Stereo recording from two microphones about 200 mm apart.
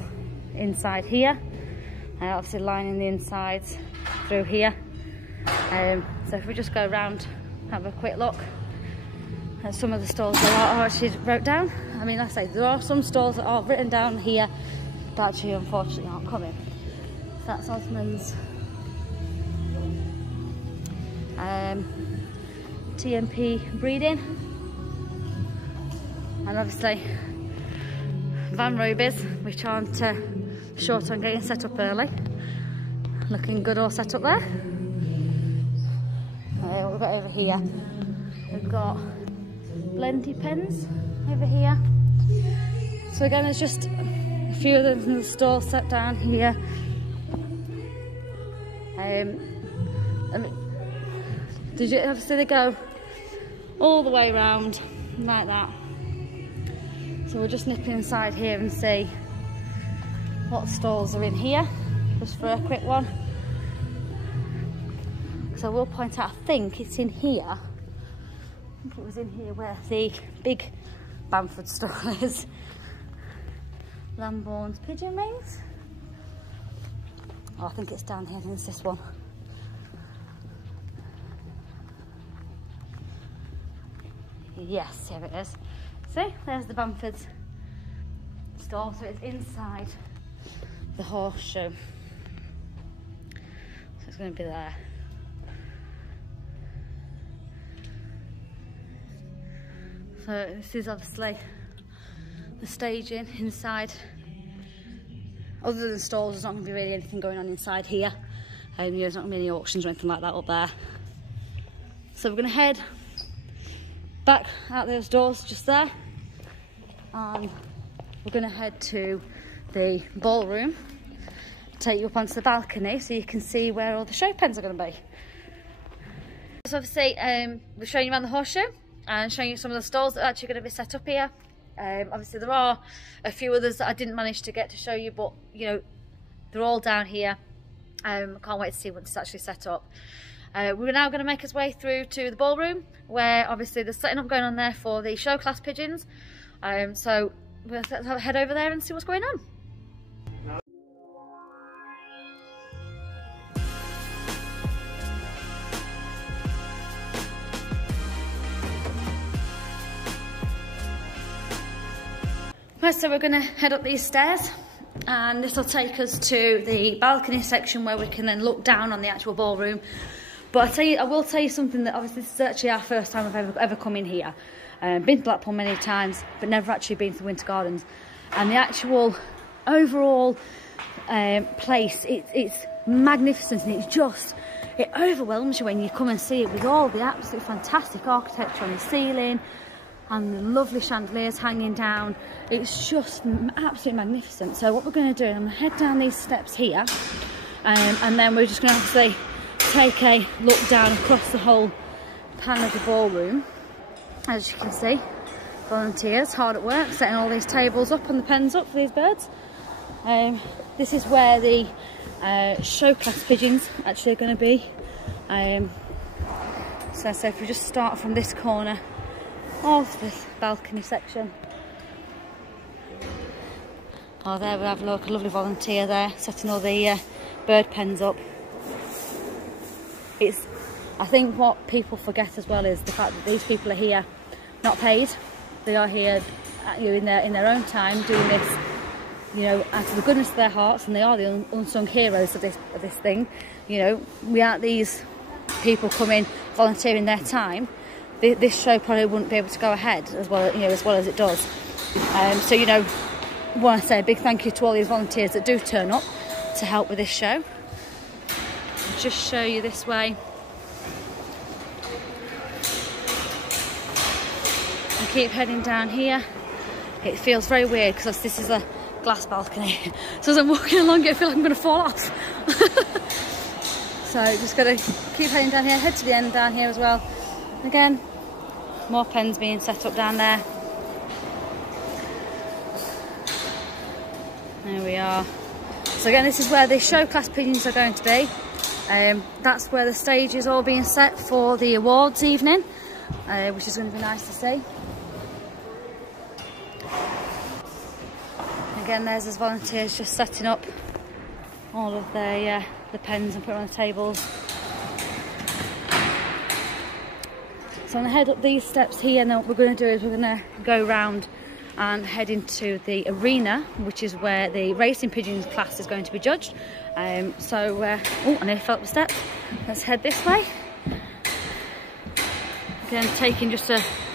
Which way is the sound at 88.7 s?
Centre (ahead or behind).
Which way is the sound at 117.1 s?
30° right (ahead or behind).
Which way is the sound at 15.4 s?
10° right (ahead or behind).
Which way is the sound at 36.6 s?
15° right (ahead or behind).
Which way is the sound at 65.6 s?
5° right (ahead or behind).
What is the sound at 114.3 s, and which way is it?
Speech, 25° right (ahead or behind).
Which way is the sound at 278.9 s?
5° right (ahead or behind).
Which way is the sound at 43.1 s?
25° right (ahead or behind).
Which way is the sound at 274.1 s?
15° right (ahead or behind).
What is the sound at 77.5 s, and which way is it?
A woman's voice, 20° right (ahead or behind).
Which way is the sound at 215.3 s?
25° right (ahead or behind).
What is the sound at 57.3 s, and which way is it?
A woman's voice, 30° right (ahead or behind).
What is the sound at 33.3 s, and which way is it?
Speech, 20° right (ahead or behind).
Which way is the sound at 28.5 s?
5° right (ahead or behind).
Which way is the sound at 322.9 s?
5° left (ahead or behind).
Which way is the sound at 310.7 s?
5° right (ahead or behind).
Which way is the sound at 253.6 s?
5° left (ahead or behind).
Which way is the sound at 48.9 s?
15° right (ahead or behind).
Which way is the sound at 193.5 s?
25° right (ahead or behind).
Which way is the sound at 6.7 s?
5° right (ahead or behind).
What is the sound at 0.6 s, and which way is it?
A woman's voice, 10° left (ahead or behind).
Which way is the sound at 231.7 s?
20° right (ahead or behind).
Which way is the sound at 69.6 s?
10° right (ahead or behind).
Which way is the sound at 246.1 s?
5° right (ahead or behind).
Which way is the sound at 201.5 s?
90° right.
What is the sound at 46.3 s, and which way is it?
Speech, 10° right (ahead or behind).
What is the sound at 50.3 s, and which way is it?
A woman's voice, 20° right (ahead or behind).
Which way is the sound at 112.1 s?
30° right (ahead or behind).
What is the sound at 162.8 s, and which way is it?
A woman's voice, 15° right (ahead or behind).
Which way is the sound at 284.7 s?
5° right (ahead or behind).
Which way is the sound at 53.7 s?
35° right (ahead or behind).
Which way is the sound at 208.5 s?
30° right (ahead or behind).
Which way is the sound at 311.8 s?
5° left (ahead or behind).